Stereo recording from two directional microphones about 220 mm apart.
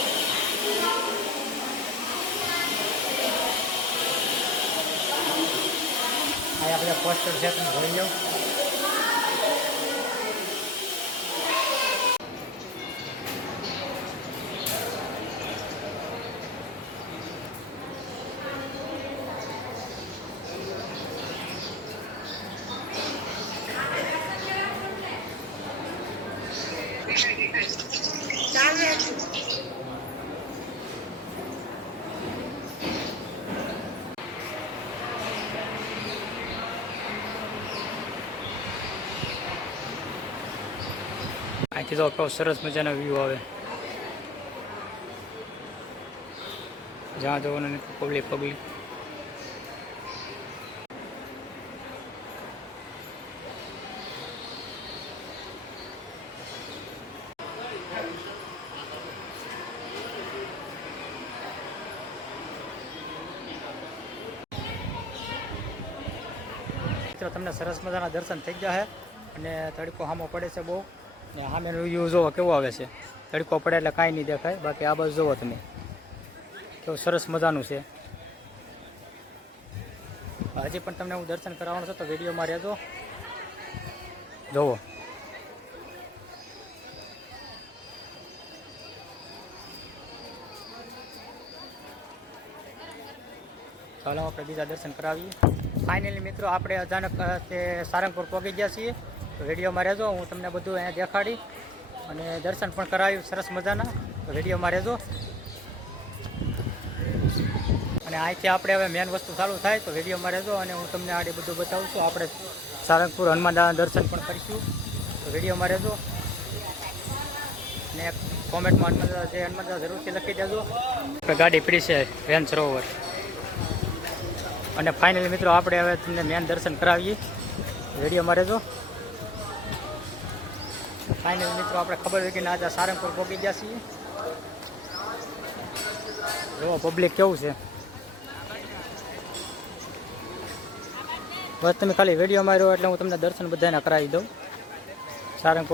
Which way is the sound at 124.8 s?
5° left (ahead or behind).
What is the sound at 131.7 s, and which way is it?
A man's voice, centre (ahead or behind).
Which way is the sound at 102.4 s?
5° right (ahead or behind).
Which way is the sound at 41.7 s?
5° left (ahead or behind).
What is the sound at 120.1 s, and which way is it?
Speech, 5° right (ahead or behind).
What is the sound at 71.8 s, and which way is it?
Speech, 5° left (ahead or behind).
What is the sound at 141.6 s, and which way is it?
Speech, 15° left (ahead or behind).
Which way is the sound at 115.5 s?
5° right (ahead or behind).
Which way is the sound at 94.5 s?
5° right (ahead or behind).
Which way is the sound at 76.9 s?
5° left (ahead or behind).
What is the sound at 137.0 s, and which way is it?
Speech, 15° left (ahead or behind).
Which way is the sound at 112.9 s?
10° left (ahead or behind).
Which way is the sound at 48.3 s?
5° left (ahead or behind).